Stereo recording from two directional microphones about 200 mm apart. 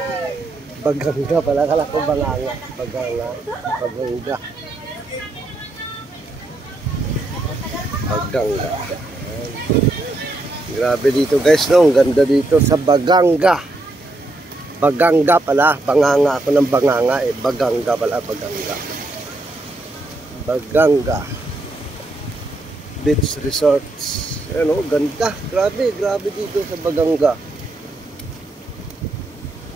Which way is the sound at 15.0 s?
10° right (ahead or behind).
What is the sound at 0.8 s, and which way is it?
Speech, centre (ahead or behind).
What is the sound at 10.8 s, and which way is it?
Speech, centre (ahead or behind).